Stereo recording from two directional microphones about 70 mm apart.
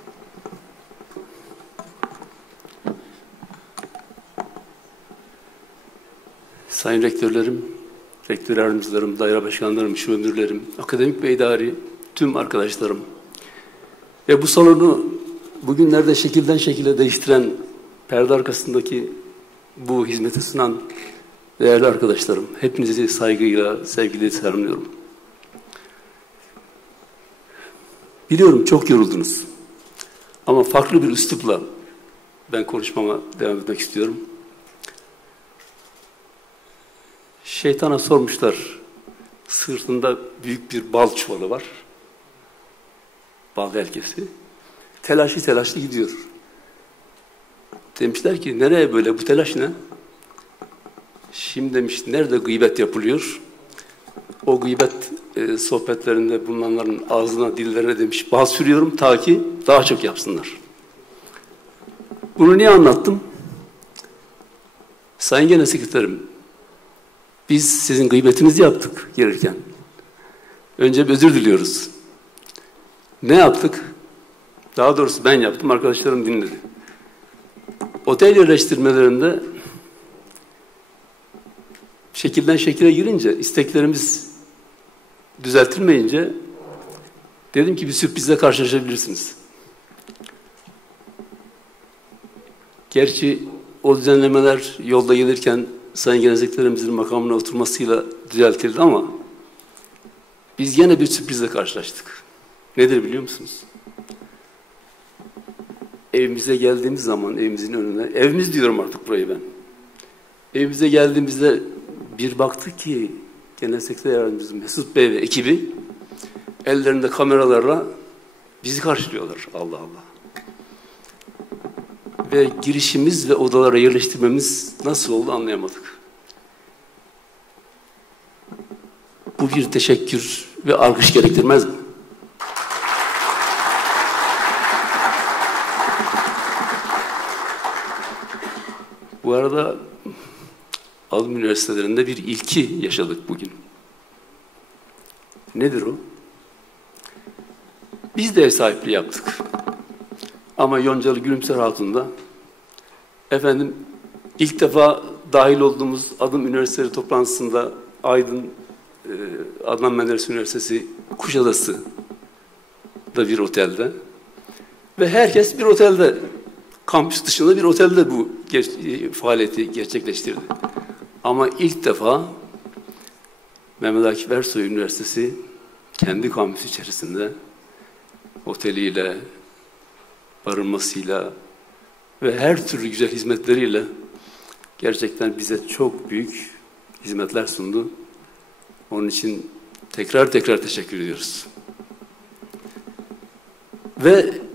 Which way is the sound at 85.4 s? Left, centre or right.
Centre.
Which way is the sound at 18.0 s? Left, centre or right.
Left.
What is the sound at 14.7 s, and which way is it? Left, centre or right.
A man's voice, right.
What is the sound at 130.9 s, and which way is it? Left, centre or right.
A man's voice, left.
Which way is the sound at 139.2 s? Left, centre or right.
Centre.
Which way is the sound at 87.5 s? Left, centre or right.
Centre.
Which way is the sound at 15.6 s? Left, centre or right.
Right.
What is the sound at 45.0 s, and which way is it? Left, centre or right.
Speech, left.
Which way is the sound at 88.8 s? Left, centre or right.
Left.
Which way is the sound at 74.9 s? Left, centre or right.
Centre.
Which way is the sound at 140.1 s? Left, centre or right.
Centre.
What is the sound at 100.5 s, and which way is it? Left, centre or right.
A man's voice, centre.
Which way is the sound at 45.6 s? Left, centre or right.
Left.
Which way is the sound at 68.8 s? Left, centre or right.
Right.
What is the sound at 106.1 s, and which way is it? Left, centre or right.
A man's voice, left.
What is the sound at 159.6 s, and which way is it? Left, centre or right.
A man's voice, centre.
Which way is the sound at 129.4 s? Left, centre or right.
Centre.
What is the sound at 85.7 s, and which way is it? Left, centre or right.
Speech, centre.